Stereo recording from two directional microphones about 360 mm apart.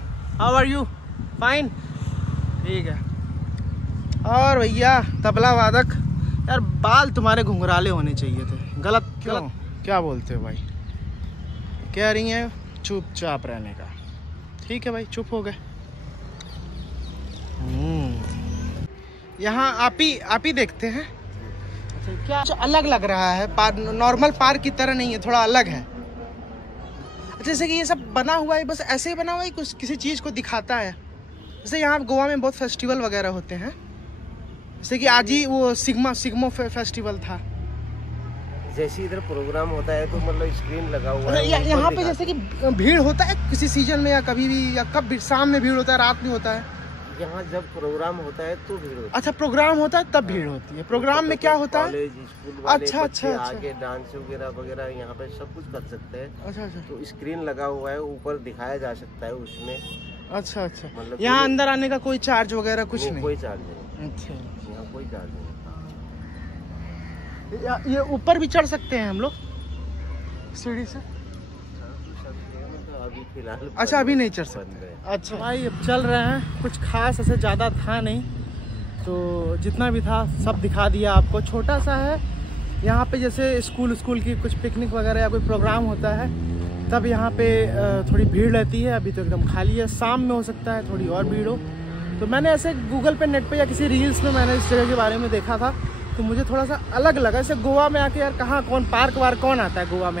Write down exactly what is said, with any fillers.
How are you? Fine, ठीक है। और भैया तबला वादक, यार बाल तुम्हारे घुंघराले होने चाहिए थे। गलत क्यों? क्या बोलते हो भाई? कह रही हैं चुपचाप रहने का। ठीक है भाई, चुप हो गए। यहाँ आप ही आप ही देखते हैं। अच्छा, क्या अलग लग रहा है? पार, नॉर्मल पार्क की तरह नहीं है, थोड़ा अलग है। जैसे कि ये सब बना हुआ है, बस ऐसे ही बना हुआ है, कुछ किसी चीज़ को दिखाता है। जैसे यहाँ गोवा में बहुत फेस्टिवल वगैरह होते हैं, जैसे कि आज ही वो सिग्मा सिग्मो फे, फेस्टिवल था। जैसे इधर प्रोग्राम होता है तो मतलब स्क्रीन लगा हुआ है। यहाँ पे जैसे कि भीड़ होता है किसी सीजन में, या कभी भी, या कब शाम में भीड़ होता है, रात में होता है। यहाँ जब प्रोग्राम होता है तो भीड़ होती है। अच्छा, प्रोग्राम होता है तब भीड़ होती है। प्रोग्राम में क्या होता है? अच्छा अच्छा, आगे डांस वगैरह वगैरह यहाँ पे सब कुछ कर सकते हैं। अच्छा अच्छा, तो स्क्रीन लगा हुआ है, ऊपर दिखाया जा सकता है उसमें। अच्छा अच्छा, मतलब यहाँ अंदर आने का कोई चार्ज वगैरह कुछ नहीं? कोई चार्ज नहीं। अच्छा, यहाँ कोई चार्ज नहीं। ये ऊपर भी चढ़ सकते हैं हम लोग सीढ़ी से? अभी फिलहाल अच्छा, अभी नहीं चढ़ सकते। अच्छा भाई, अब चल रहे हैं। कुछ खास ऐसे ज़्यादा था नहीं, तो जितना भी था सब दिखा दिया आपको। छोटा सा है यहाँ पे, जैसे स्कूल स्कूल की कुछ पिकनिक वगैरह या कोई प्रोग्राम होता है तब यहाँ पे थोड़ी भीड़ रहती है। अभी तो एकदम खाली है, शाम में हो सकता है थोड़ी और भीड़ हो। तो मैंने ऐसे गूगल पे, नेट पे या किसी रील्स में मैंने इस जगह के बारे में देखा था, तो मुझे थोड़ा सा अलग लगा। जैसे गोवा में आके यार कहाँ कौन पार्क वार्क कौन आता है गोवा में।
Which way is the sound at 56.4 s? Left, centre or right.
Centre.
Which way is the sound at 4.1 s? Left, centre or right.
Centre.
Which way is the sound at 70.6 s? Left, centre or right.
Centre.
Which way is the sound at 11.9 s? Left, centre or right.
Centre.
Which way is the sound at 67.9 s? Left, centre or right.
Centre.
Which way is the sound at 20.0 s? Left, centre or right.
Centre.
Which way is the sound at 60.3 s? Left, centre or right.
Centre.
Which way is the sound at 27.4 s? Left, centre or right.
Centre.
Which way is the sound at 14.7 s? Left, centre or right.
Centre.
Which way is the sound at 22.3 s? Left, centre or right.
Centre.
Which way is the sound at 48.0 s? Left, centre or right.
Centre.